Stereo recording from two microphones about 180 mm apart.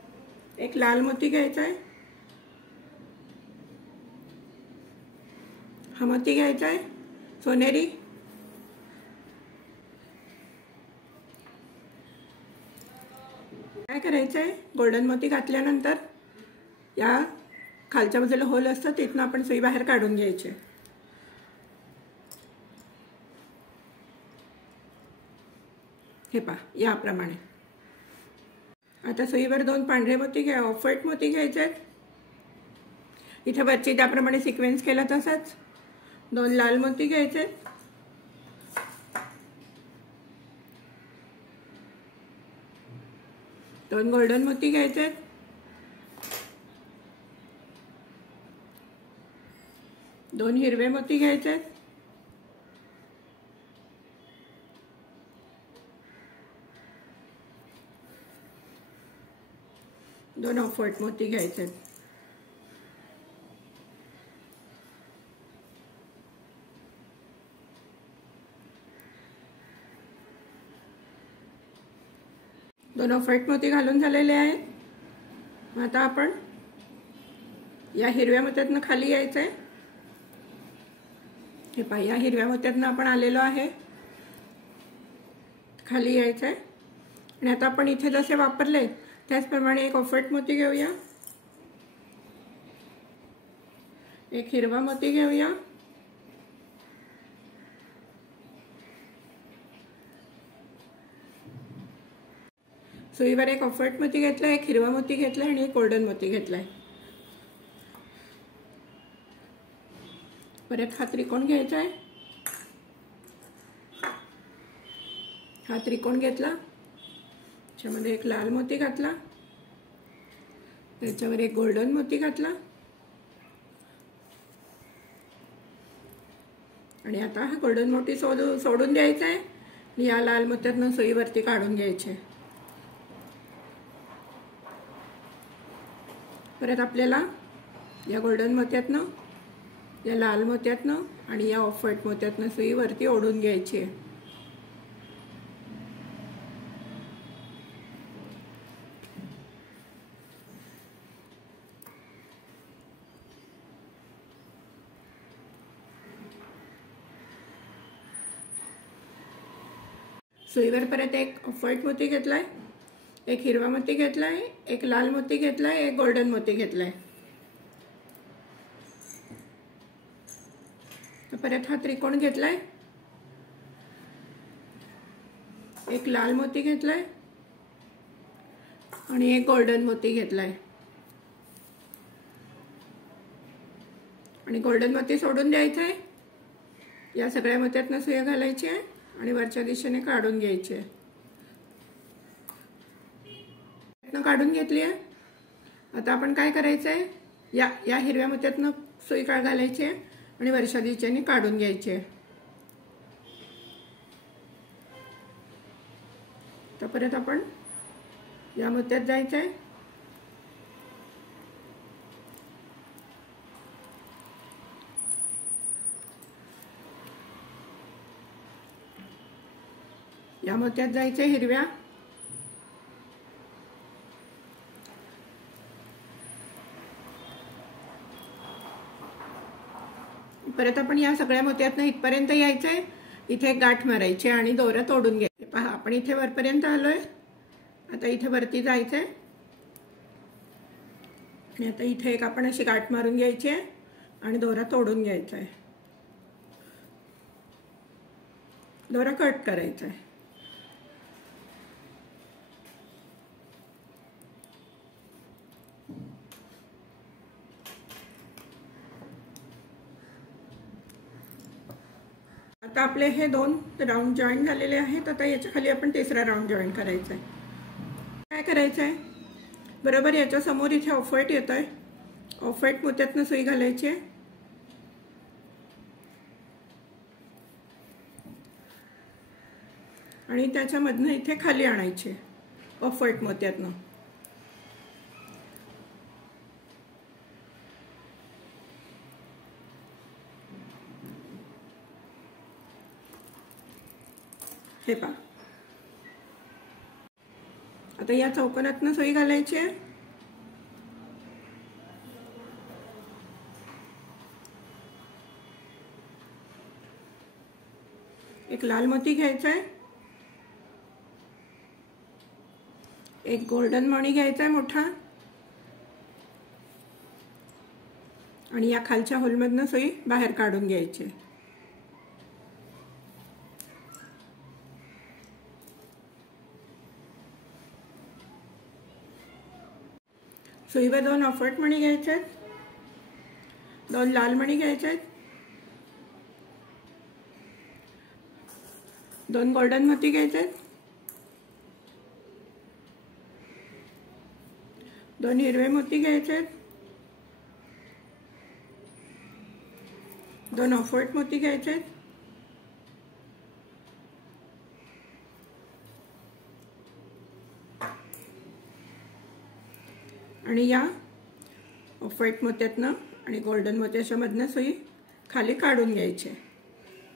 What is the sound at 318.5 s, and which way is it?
Speech, 70° left (ahead or behind).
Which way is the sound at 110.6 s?
75° left (ahead or behind).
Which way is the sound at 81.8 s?
70° left (ahead or behind).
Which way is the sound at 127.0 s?
70° left (ahead or behind).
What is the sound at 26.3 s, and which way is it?
Speech, 70° left (ahead or behind).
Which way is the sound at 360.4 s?
70° left (ahead or behind).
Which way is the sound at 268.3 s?
70° left (ahead or behind).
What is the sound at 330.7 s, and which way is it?
Speech, 65° left (ahead or behind).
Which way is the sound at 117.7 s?
75° left (ahead or behind).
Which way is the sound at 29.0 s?
70° left (ahead or behind).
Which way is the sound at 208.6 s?
70° left (ahead or behind).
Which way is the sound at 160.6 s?
70° left (ahead or behind).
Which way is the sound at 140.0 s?
75° left (ahead or behind).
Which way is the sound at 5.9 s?
65° left (ahead or behind).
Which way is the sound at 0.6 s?
75° left (ahead or behind).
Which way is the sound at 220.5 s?
70° left (ahead or behind).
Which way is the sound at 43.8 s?
70° left (ahead or behind).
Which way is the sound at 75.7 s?
70° left (ahead or behind).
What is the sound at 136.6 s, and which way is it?
Speech, 75° left (ahead or behind).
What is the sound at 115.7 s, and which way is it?
Speech, 70° left (ahead or behind).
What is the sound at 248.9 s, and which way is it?
A woman's voice, 70° left (ahead or behind).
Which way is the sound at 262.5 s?
70° left (ahead or behind).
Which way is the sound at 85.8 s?
70° left (ahead or behind).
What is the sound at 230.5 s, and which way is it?
A woman's voice, 70° left (ahead or behind).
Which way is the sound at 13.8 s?
75° left (ahead or behind).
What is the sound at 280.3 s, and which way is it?
A woman's voice, 75° left (ahead or behind).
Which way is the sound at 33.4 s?
70° left (ahead or behind).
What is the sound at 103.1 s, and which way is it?
A woman's voice, 65° left (ahead or behind).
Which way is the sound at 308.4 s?
80° left.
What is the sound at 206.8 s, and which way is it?
Speech, 75° left (ahead or behind).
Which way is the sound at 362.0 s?
70° left (ahead or behind).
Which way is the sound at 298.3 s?
70° left (ahead or behind).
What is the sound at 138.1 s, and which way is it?
Speech, 75° left (ahead or behind).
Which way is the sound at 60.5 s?
70° left (ahead or behind).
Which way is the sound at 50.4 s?
70° left (ahead or behind).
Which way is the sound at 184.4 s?
70° left (ahead or behind).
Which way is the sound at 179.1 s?
70° left (ahead or behind).